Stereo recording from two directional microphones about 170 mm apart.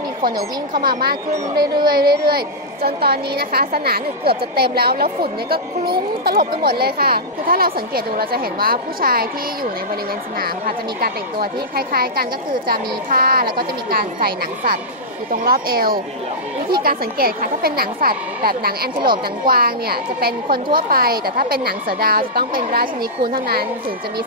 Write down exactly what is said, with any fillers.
มีคนเนี่ยวิ่งเข้ามามากขึ้นเรื่อยๆเรื่อยๆจนตอนนี้นะคะสนามเนี่ยเกือบจะเต็มแล้วแล้วฝุ่นเนี่ยก็คลุ้งตลบไปหมดเลยค่ะคือถ้าเราสังเกตดูเราจะเห็นว่าผู้ชายที่อยู่ในบริเวณสนามค่ะจะมีการแต่งตัวที่คล้ายๆกันก็คือจะมีผ้าแล้วก็จะมีการใส่หนังสัตว์อยู่ตรงรอบเอววิธีการสังเกตค่ะถ้าเป็นหนังสัตว์แบบหนังแอนติโลปหนังกวางเนี่ยจะเป็นคนทั่วไปแต่ถ้าเป็นหนังเสือดาวจะต้องเป็นราชนิกูลเท่านั้นถึงจะมี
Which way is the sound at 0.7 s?
60° right (ahead or behind).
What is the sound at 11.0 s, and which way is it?
Speech, 60° right (ahead or behind).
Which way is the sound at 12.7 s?
60° right (ahead or behind).